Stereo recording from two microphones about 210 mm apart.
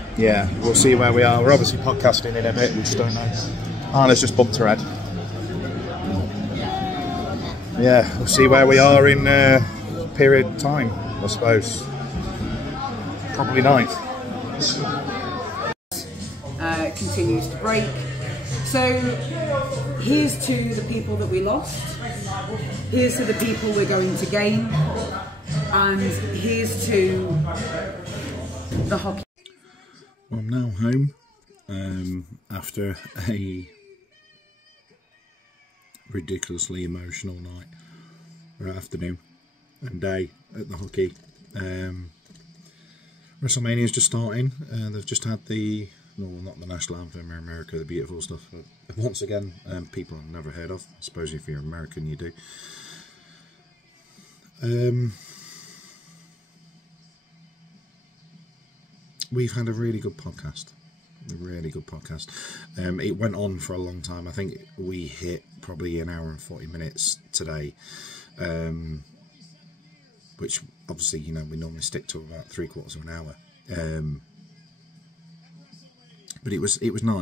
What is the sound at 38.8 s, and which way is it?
Speech, centre (ahead or behind).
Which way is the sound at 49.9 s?
Centre (ahead or behind).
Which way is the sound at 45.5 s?
Centre (ahead or behind).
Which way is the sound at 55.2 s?
90° right.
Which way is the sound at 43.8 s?
Centre (ahead or behind).